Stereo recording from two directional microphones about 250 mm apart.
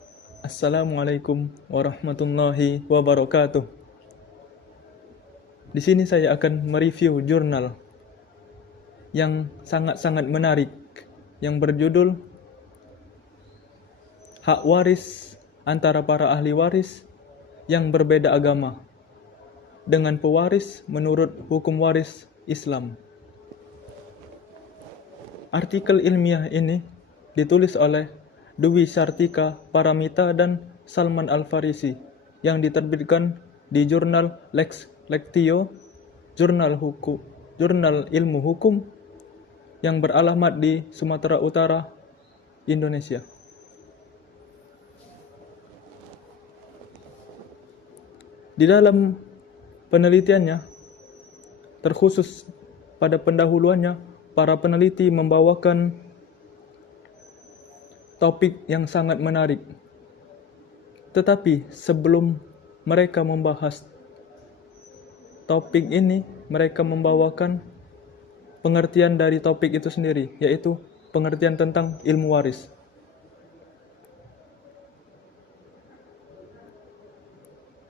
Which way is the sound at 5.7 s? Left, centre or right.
Left.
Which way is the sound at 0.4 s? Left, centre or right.
Left.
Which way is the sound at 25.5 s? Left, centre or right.
Left.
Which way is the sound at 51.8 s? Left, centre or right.
Left.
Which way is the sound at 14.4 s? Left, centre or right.
Left.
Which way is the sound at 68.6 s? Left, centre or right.
Left.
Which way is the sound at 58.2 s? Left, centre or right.
Left.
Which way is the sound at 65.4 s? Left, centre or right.
Left.